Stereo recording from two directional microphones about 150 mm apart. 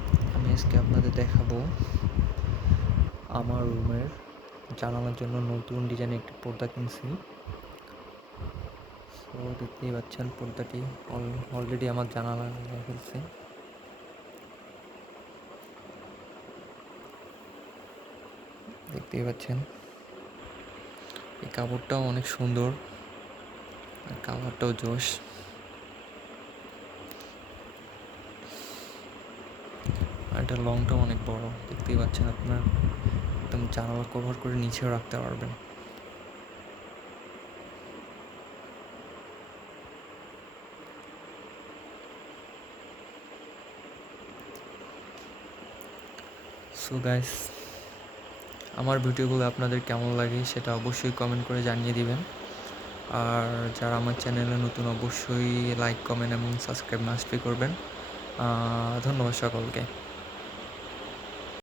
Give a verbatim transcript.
আমি আজকে আপনাদের দেখাবো আমার রুমের জানালার জন্য নতুন ডিজাইনের একটি পর্দা কিনছি। তো দেখতেই পাচ্ছেন পর্দাটি অলরেডি আমার জানালা লাগিয়ে ফেলছে। দেখতেই পাচ্ছেন এই কাপড়টাও অনেক সুন্দর আর কালারটাও জোশ। আর এটা লংটাও অনেক বড়, দেখতেই পাচ্ছেন আপনার একদম জানালা কভার করে নিচেও রাখতে পারবেন। সো গাইস, আমার ভিডিওগুলো আপনাদের কেমন লাগে সেটা অবশ্যই কমেন্ট করে জানিয়ে দিবেন। আর যারা আমার চ্যানেলে নতুন অবশ্যই লাইক, কমেন্ট এবং সাবস্ক্রাইব মাস্ট বি করবেন। ধন্যবাদ সকলকে।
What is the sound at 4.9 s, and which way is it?
Speech, centre (ahead or behind).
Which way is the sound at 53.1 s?
Centre (ahead or behind).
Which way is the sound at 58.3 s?
5° left (ahead or behind).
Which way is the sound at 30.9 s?
5° right (ahead or behind).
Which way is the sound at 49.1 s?
20° left (ahead or behind).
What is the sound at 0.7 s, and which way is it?
Speech, 5° right (ahead or behind).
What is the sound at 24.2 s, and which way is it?
Speech, 10° right (ahead or behind).